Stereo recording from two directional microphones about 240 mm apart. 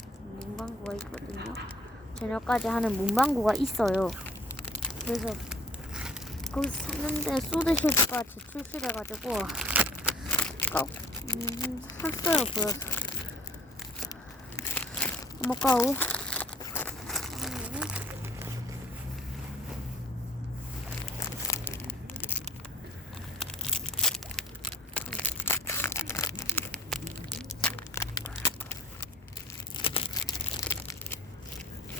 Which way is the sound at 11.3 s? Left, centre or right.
Centre.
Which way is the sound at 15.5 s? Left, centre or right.
Centre.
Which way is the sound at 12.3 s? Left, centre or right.
Left.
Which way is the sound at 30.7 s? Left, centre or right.
Centre.